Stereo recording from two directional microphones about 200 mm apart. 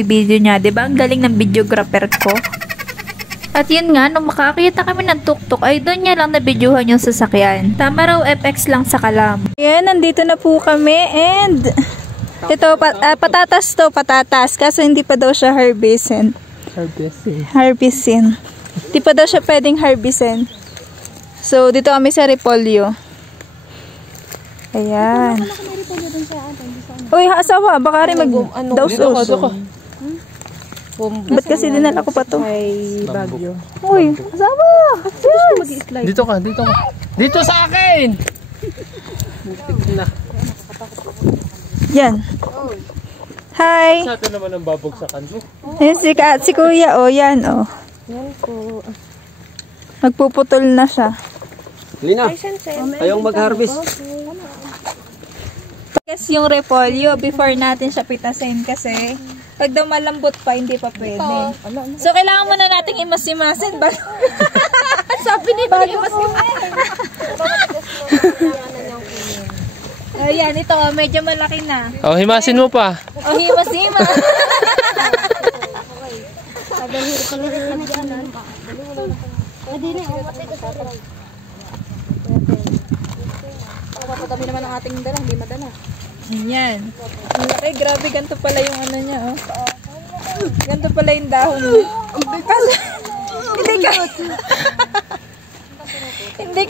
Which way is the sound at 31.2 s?
10° left (ahead or behind).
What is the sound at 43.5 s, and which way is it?
Speech, 5° right (ahead or behind).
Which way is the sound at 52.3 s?
5° left (ahead or behind).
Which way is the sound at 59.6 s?
35° right (ahead or behind).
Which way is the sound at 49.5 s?
5° left (ahead or behind).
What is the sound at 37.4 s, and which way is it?
Speech, 35° left (ahead or behind).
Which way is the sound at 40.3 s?
65° left (ahead or behind).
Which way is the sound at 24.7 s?
10° left (ahead or behind).